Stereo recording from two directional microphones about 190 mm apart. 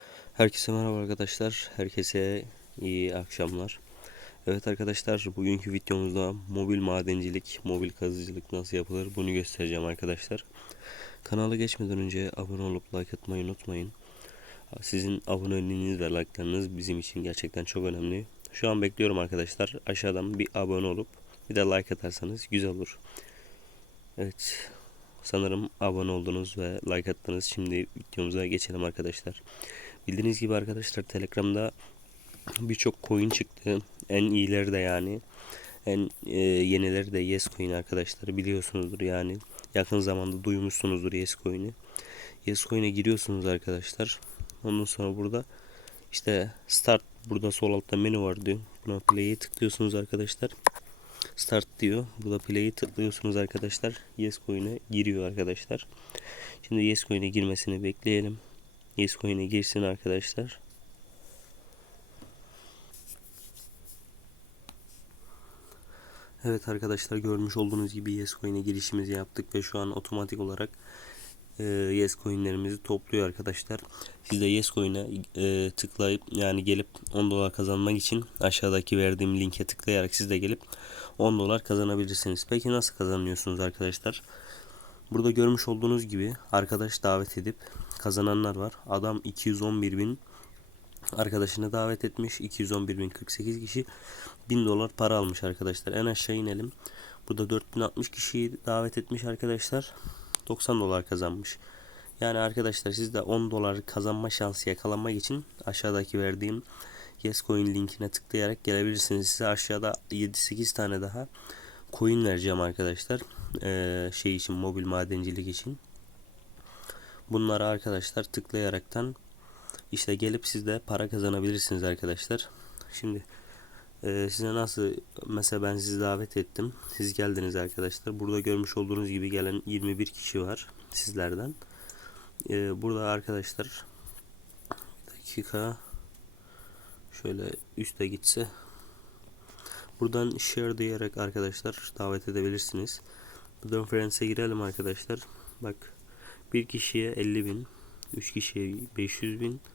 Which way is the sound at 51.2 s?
20° left (ahead or behind).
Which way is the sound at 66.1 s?
15° left (ahead or behind).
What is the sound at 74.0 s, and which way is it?
Speech, 35° left (ahead or behind).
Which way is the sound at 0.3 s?
20° left (ahead or behind).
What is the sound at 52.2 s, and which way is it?
Speech, 20° left (ahead or behind).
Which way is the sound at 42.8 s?
15° left (ahead or behind).